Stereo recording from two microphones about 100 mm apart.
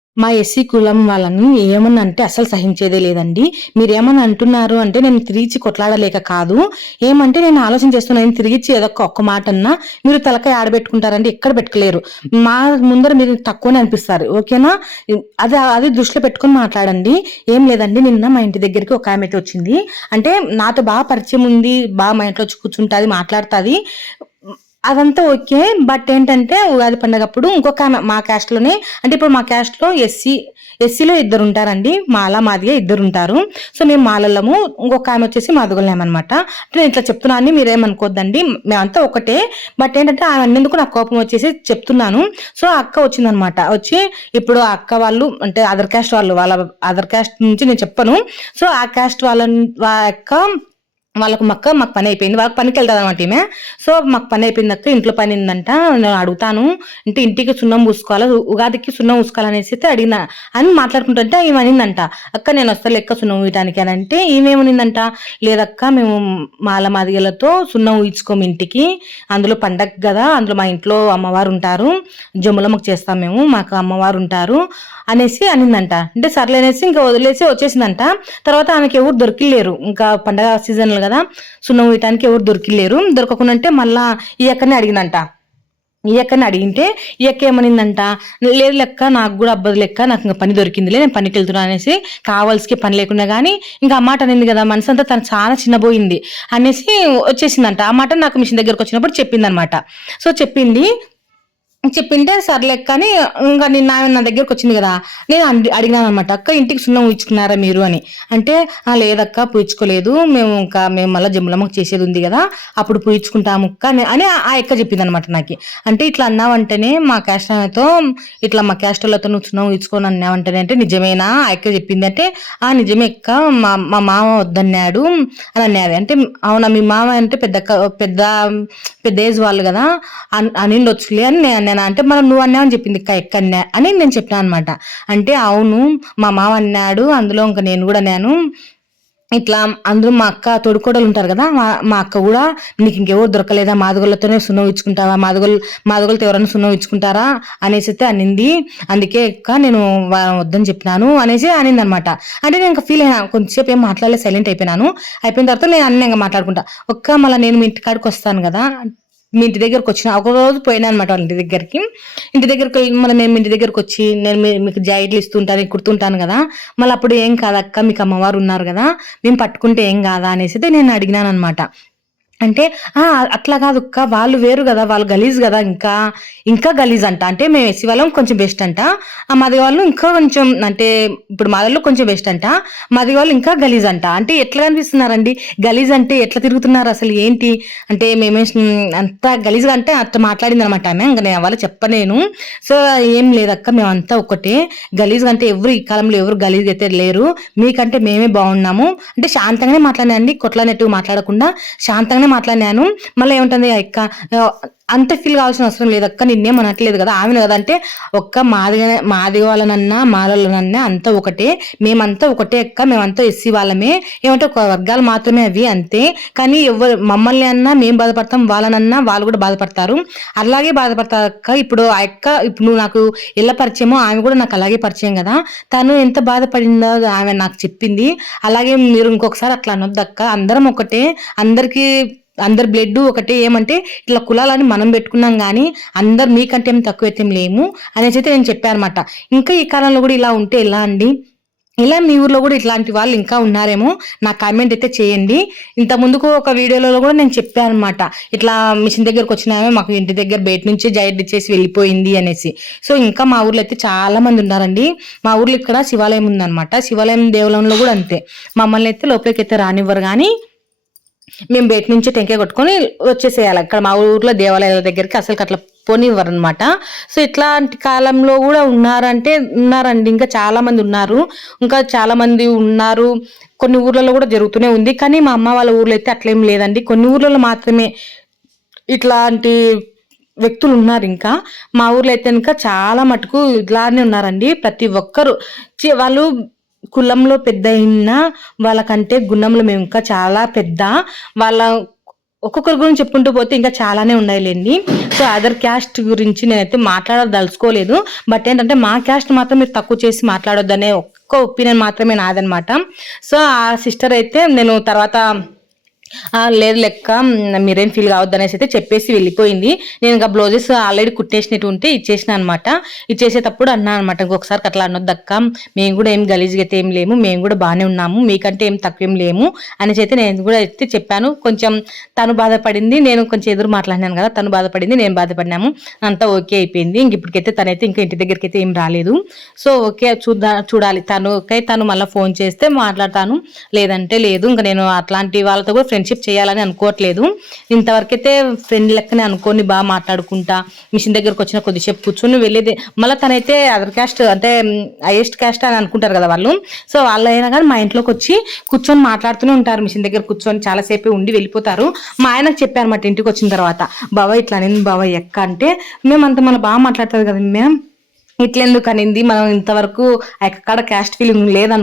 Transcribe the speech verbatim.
మా ఎస్సీ కులం వాళ్ళని ఏమన్నా అంటే అసలు సహించేదే లేదండి. మీరు ఏమన్నా అంటున్నారు అంటే నేను తిరిగి కొట్లాడలేక కాదు, ఏమంటే నేను ఆలోచన చేస్తున్నా, నేను తిరిగి ఏదో ఒక్క మాట అన్నా మీరు తలకాయ ఆడబెట్టుకుంటారంటే ఎక్కడ పెట్టుకోలేరు. మా ముందర మీరు తక్కువనే అనిపిస్తారు, ఓకేనా? అది అది దృష్టిలో పెట్టుకుని మాట్లాడండి. ఏం లేదండి, నిన్న మా ఇంటి దగ్గరికి ఒక ఆమె అయితే వచ్చింది. అంటే నాతో బాగా పరిచయం ఉంది, బాగా మా ఇంట్లో వచ్చి కూర్చుంటుంది, మాట్లాడుతుంది, అదంతా ఓకే. బట్ ఏంటంటే ఉగాది పండగప్పుడు ఇంకొక మా క్యాస్ట్ లోనే, అంటే ఇప్పుడు మా క్యాస్ట్ లో ఎస్సీ ఎస్సీలో ఇద్దరు ఉంటారండి, మాల మాదిగా ఇద్దరు ఉంటారు. సో మేము మాలలము, ఇంకొక ఆమె వచ్చేసి మాదిగలేమన్నమాట. అంటే నేను ఇట్లా చెప్తున్నాను, మీరేమనుకోద్దండి, మేమంతా ఒకటే. బట్ ఏంటంటే ఆమె అన్నందుకు నాకు కోపం వచ్చేసి చెప్తున్నాను. సో అక్క వచ్చిందనమాట, వచ్చి ఇప్పుడు ఆ అక్క వాళ్ళు అంటే అదర్ క్యాస్ట్ వాళ్ళు, వాళ్ళ అదర్ క్యాస్ట్ నుంచి నేను చెప్పను. సో ఆ క్యాస్ట్ వాళ్ళ అక్క వాళ్ళకు మక్క మాకు పని అయిపోయింది, వాళ్ళకి పనికి వెళ్తుంది అనమాట ఈమె. సో మాకు పని అయిపోయింది అక్క, ఇంట్లో పని ఉందంట, నేను అడుగుతాను అంటే ఇంటికి సున్నం పూసుకోవాలా, ఉగాదికి సున్నం పూసుకోవాలనేసి అయితే అడిగిన అని మాట్లాడుకుంటుంటే ఈమె అనిందంట, అక్క నేను వస్తా లెక్క సున్నం ఊయటానికి అని. అంటే ఈమెమనిందంట, లేదక్క మేము మాల మాదిగలతో సున్నం ఊయించుకోము ఇంటికి, అందులో పండగ కదా, అందులో మా ఇంట్లో అమ్మవారు ఉంటారు, జమ్ములమ్మకు చేస్తాం మేము, మాకు అమ్మవారు ఉంటారు అనేసి అనిందంట. అంటే సర్లేనేసి ఇంకా వదిలేసి వచ్చేసిందంట. తర్వాత ఆమెకి ఎవరు దొరికిలేరు, ఇంకా పండగ సీజన్లు కదా, సున్నం వేయటానికి ఎవరు దొరికిలేరు. దొరకకుండాంటే మళ్ళా ఈ అక్కని అడిగిందంట. ఈ అక్కని అడిగింటే ఈ అక్క ఏమనిందంట, లేదు లెక్క నాకు కూడా అబ్బది లెక్క, నాకు ఇంకా పని దొరికిందిలే, నేను పనికి వెళ్తున్నా అనేసి, కావాల్సి పని లేకుండా కానీ ఇంకా ఆ మాట అనింది కదా, మనసు అంతా తను చాలా చిన్నపోయింది అనేసి వచ్చేసిందంట. ఆ మాట నాకు మిషన్ దగ్గరకు వచ్చినప్పుడు చెప్పింది అనమాట. సో చెప్పింది చెప్పింటే సర్లేక్క అని ఇంకా నిన్న నా దగ్గరకు వచ్చింది కదా, నేను అడిగినాను అనమాట, అక్క ఇంటికి సున్నం ఊయించుకున్నారా మీరు అని. అంటే లేదక్క పూయించుకోలేదు, మేము ఇంకా మేము మళ్ళీ జమ్ములమ్మకు చేసేది ఉంది కదా అప్పుడు పూయించుకుంటాము అక్క అని ఆ అక్క చెప్పింది అనమాట నాకు. అంటే ఇట్లా అన్నావంటేనే మా క్యాస్ట్తో ఇట్లా మా క్యాస్ట్లతో నువ్వు సున్నం ఊయించుకొని అన్నావంటేనే అంటే నిజమేనా ఆ అక్క చెప్పింది. అంటే ఆ నిజమే అక్క, మా మా మామ వద్దన్నాడు అని అన్నది. అంటే అవునా మీ మామ అంటే పెద్ద పెద్ద పెద్ద ఏజ్ వాళ్ళు కదా అనిండొచ్చులే అని నేను అంటే మనం నువ్వు అన్నావని చెప్పింది ఇక్క ఎక్కన్నా అని నేను చెప్పాను అనమాట. అంటే అవును మా మామ అన్నాడు, అందులో ఇంకా నేను కూడా నేను ఇట్లా అందరూ మా అక్క తోడుకోడలు ఉంటారు కదా, మా మా అక్క కూడా నీకు ఇంకెవరు దొరకలేదా, మాదిగోళ్ళతోనే సున్నం ఇచ్చుకుంటావా, మాదిగోళ్ళు మాదిగోళ్ళతో ఎవరైనా సున్నం ఇచ్చుకుంటారా అనేసి అయితే అనింది, అందుకే అక్క నేను వద్దని చెప్పినాను అనేసి అనింది అనమాట. అంటే నేను ఇంకా ఫీల్ అయినా, కొంచెంసేపు ఏం మాట్లాడలే, సైలెంట్ అయిపోయినాను. అయిపోయిన తర్వాత నేను అన్నీ ఇంకా మాట్లాడుకుంటా, ఒక్క మళ్ళీ నేను మీ ఇంటికాడికి వస్తాను కదా, మీ ఇంటి దగ్గరకు వచ్చిన ఒక రోజు పోయినా అనమాట వాళ్ళ ఇంటి దగ్గరికి. ఇంటి దగ్గరకు మళ్ళీ నేను ఇంటి దగ్గరకు వచ్చి నేను మీకు జాకెట్లు ఇస్తుంటాను, కుడుతుంటాను కదా, మళ్ళీ అప్పుడు ఏం కాదక్క మీకు అమ్మవారు ఉన్నారు కదా, మేము పట్టుకుంటే ఏం కాదా అనేసి అయితే నేను అడిగినాను అనమాట. అంటే ఆ అట్లా కాదు అక్క, వాళ్ళు వేరు కదా, వాళ్ళు గలీజ్ కదా, ఇంకా ఇంకా గలీజ్ అంట. అంటే మేము ఎస్సీ వాళ్ళం కొంచెం బెస్ట్ అంట, ఆ మాది వాళ్ళు ఇంకా కొంచెం అంటే ఇప్పుడు మాదల్లో కొంచెం బెస్ట్ అంట. మాది వాళ్ళు ఇంకా గలీజ్ అంట. అంటే ఎట్లా కనిపిస్తున్నారండి? గలీజ్ అంటే ఎట్లా తిరుగుతున్నారు అసలు ఏంటి అంటే మేమే అంత గలీజ్గా అంటే అట్లా మాట్లాడింది అనమాట ఆమె. ఇంకా నేను వాళ్ళు చెప్పలేను. సో ఏం లేదక్క, మేమంతా ఒకటే. గలీజ్గా అంటే ఎవరు ఈ కాలంలో ఎవరు గలీజ్ అయితే లేరు, మీకంటే మేమే బాగున్నాము అంటే శాంతంగానే మాట్లాడినండి, కొట్లానట్టు మాట్లాడకుండా శాంతంగానే మాట్లాడినాను. మళ్ళీ ఏముంటుంది అక్క అంత ఫీల్ కావాల్సిన అవసరం లేదక్క, నిన్నేం అనట్లేదు కదా ఆమెను కదా అంటే ఒక్క మాది మాది వాళ్ళనన్నా మాలలనన్నా అంతా ఒకటే, మేమంతా ఒకటే అక్క, మేమంతా ఎస్సీ వాళ్ళమే, ఏమంటే ఒక వర్గాలు మాత్రమే అవి అంతే. కానీ ఎవరు మమ్మల్ని అన్నా మేము బాధపడతాం, వాళ్ళనన్నా వాళ్ళు కూడా బాధపడతారు, అలాగే బాధపడతారు అక్క. ఇప్పుడు ఆ అక్క ఇప్పుడు నువ్వు నాకు ఎలా పరిచయమో ఆమె కూడా నాకు అలాగే పరిచయం కదా, తను ఎంత బాధపడిందో ఆమె నాకు చెప్పింది. అలాగే మీరు ఇంకొకసారి అట్లా అనొద్దు అక్క, అందరం ఒకటే, అందరికీ అందరు బ్లడ్ ఒకటే. ఏమంటే ఇట్లా కులాలని మనం పెట్టుకున్నాం కానీ అందరు మీకంటే ఏం తక్కువైతే లేము అనేసి అయితే నేను చెప్పాను అనమాట. ఇంకా ఈ కాలంలో కూడా ఇలా ఉంటే ఎలా అండి? ఇలా మీ ఊర్లో కూడా ఇట్లాంటి వాళ్ళు ఇంకా ఉన్నారేమో నా కామెంట్ అయితే చేయండి. ఇంత ముందుకు ఒక వీడియోలో కూడా నేను చెప్పాను అనమాట, ఇట్లా మిషన్ దగ్గరకు వచ్చినామే మాకు ఇంటి దగ్గర బయట నుంచి జైడ్ ఇచ్చేసి వెళ్ళిపోయింది అనేసి. సో ఇంకా మా ఊర్లో అయితే చాలా మంది ఉన్నారండి. మా ఊర్లో ఇక్కడ శివాలయం ఉందన్నమాట, శివాలయం దేవాలయంలో కూడా అంతే, మమ్మల్ని అయితే లోపలికి అయితే రానివ్వరు కానీ మేము బయట నుంచి టెంకాయ కొట్టుకొని వచ్చేసేయాలి. అక్కడ మా ఊర్లో దేవాలయాల దగ్గరికి అసలు అట్లా పోనివ్వరు అనమాట. సో ఇట్లాంటి కాలంలో కూడా ఉన్నారంటే ఉన్నారండి, ఇంకా చాలా మంది ఉన్నారు, ఇంకా చాలా మంది ఉన్నారు. కొన్ని ఊర్లలో కూడా జరుగుతూనే ఉంది, కానీ మా అమ్మ వాళ్ళ ఊర్లో అయితే అట్లేం లేదండి. కొన్ని ఊర్లలో మాత్రమే ఇట్లాంటి వ్యక్తులు ఉన్నారు. ఇంకా మా ఊర్లో అయితే ఇంకా చాలా మటుకు ఇట్లానే ఉన్నారండి. ప్రతి ఒక్కరు వాళ్ళు కులంలో పెద్ద అయినా వాళ్ళకంటే గుణంలో మేము ఇంకా చాలా పెద్ద. వాళ్ళ ఒక్కొక్కరి గురించి చెప్పుకుంటూ పోతే ఇంకా చాలానే ఉన్నాయిలేండి. సో అదర్ క్యాస్ట్ గురించి నేనైతే మాట్లాడదలుచుకోలేదు, బట్ ఏంటంటే మా క్యాస్ట్ మాత్రం మీరు తక్కువ చేసి మాట్లాడొద్దనే ఒక్క ఒపీనియన్ మాత్రమే నాదనమాట. సో ఆ సిస్టర్ అయితే నేను తర్వాత లేదు లెక్క మీరేం ఫీల్ కావద్దు అనేసి అయితే చెప్పేసి వెళ్ళిపోయింది. నేను ఇంకా బ్లౌజెస్ ఆల్రెడీ కుట్టేసినట్టు ఉంటే ఇచ్చేసిన అనమాట. ఇచ్చేసేటప్పుడు అన్నా అనమాట, ఇంకొకసారి అట్లా అనొద్దక్క, మేము కూడా ఏం గలీజ్గా అయితే ఏం లేము, మేము కూడా బాగానే ఉన్నాము, మీకంటే ఏం తక్కువేం లేము అనేసి అయితే నేను కూడా అయితే చెప్పాను. కొంచెం తను బాధపడింది, నేను కొంచెం ఎదురు మాట్లాడినాను కదా, తను బాధపడింది, నేను బాధపడినాము, అంతా ఓకే అయిపోయింది. ఇంక ఇప్పటికైతే తనైతే ఇంకా ఇంటి దగ్గరికి అయితే ఏం రాలేదు. సో ఓకే చూద్దా చూడాలి తను ఓకే తను మళ్ళీ ఫోన్ చేస్తే మాట్లాడతాను, లేదంటే లేదు. ఇంకా నేను అట్లాంటి వాళ్ళతో కూడా ఫ్రెండ్షిప్ చేయాలని అనుకోవట్లేదు. ఇంతవరకైతే ఫ్రెండ్ లెక్కనే అనుకోని బాగా మాట్లాడుకుంటా మిషన్ దగ్గరకు వచ్చిన కొద్దిసేపు కూర్చొని వెళ్ళేది. మళ్ళీ తనైతే అదర్ క్యాస్ట్ అంటే హైయెస్ట్ క్యాస్ట్ అని అనుకుంటారు కదా వాళ్ళు. సో వాళ్ళు అయినా కానీ మా ఇంట్లోకి వచ్చి కూర్చొని మాట్లాడుతూనే ఉంటారు, మిషన్ దగ్గర కూర్చొని చాలాసేపు ఉండి వెళ్ళిపోతారు. మా ఆయనకు చెప్పాను అనమాట ఇంటికి వచ్చిన తర్వాత, బావ ఇట్లా అనేది బావ ఎక్క అంటే, మేమంతా మన బాగా మాట్లాడుతుంది కదా మేము ఇట్లెందుకు అనింది, మనం ఇంతవరకు ఎక్కడ క్యాస్ట్ ఫీలింగ్ లేదను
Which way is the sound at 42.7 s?
25° left (ahead or behind).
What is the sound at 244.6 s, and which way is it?
Speech, 30° left (ahead or behind).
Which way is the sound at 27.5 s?
20° left (ahead or behind).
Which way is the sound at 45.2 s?
25° left (ahead or behind).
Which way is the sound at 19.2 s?
20° left (ahead or behind).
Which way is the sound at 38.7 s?
30° left (ahead or behind).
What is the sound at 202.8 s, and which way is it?
Speech, 15° left (ahead or behind).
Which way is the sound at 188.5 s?
20° left (ahead or behind).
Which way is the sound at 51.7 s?
30° left (ahead or behind).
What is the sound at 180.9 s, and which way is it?
Speech, 25° left (ahead or behind).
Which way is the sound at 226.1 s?
30° left (ahead or behind).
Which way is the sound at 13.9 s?
25° left (ahead or behind).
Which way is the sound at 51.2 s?
45° left (ahead or behind).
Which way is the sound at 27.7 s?
30° left (ahead or behind).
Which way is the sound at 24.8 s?
30° left (ahead or behind).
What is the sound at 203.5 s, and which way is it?
Speech, 25° left (ahead or behind).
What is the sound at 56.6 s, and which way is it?
Speech, 5° left (ahead or behind).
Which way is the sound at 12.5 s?
40° left (ahead or behind).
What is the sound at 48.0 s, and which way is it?
Speech, 15° left (ahead or behind).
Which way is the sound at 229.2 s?
35° left (ahead or behind).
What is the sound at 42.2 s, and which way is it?
Speech, 10° left (ahead or behind).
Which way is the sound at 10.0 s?
25° left (ahead or behind).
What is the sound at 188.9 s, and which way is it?
Speech, 35° left (ahead or behind).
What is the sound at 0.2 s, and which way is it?
Speech, 45° left (ahead or behind).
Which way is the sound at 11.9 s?
25° left (ahead or behind).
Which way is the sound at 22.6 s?
30° left (ahead or behind).